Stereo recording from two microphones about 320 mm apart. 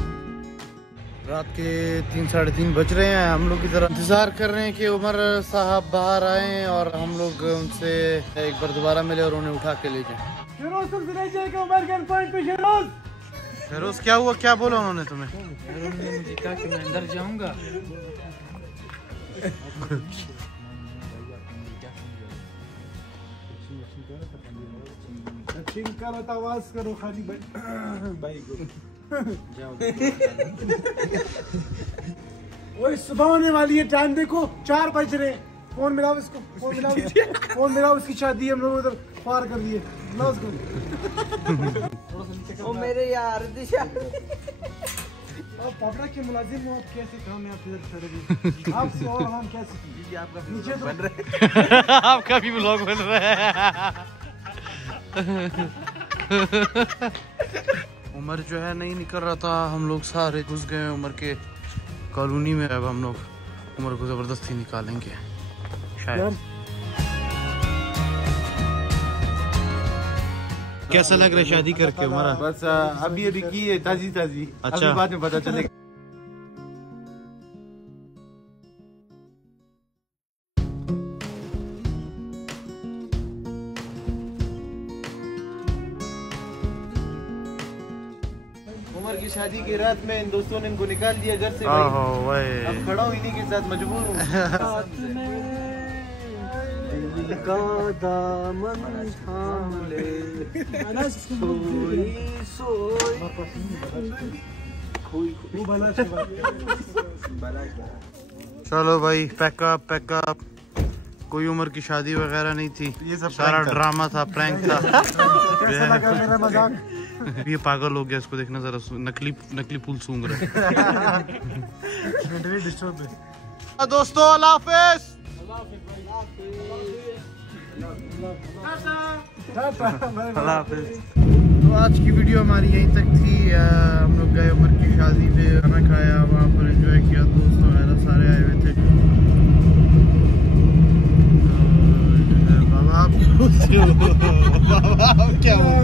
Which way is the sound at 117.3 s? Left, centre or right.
Centre.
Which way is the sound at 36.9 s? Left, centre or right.
Left.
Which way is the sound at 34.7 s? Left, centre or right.
Centre.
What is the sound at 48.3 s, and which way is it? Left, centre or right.
Music, centre.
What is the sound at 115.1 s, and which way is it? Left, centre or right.
Speech, centre.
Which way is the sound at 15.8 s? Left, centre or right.
Left.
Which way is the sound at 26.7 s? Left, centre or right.
Centre.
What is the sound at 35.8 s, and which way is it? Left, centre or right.
Speech, centre.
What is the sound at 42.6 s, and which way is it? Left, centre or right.
Speech, centre.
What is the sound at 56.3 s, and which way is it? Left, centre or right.
Music, centre.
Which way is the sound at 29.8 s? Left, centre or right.
Left.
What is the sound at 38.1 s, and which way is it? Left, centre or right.
A man's voice, centre.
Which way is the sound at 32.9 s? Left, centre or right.
Centre.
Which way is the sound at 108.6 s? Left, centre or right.
Centre.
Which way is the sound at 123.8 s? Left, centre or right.
Centre.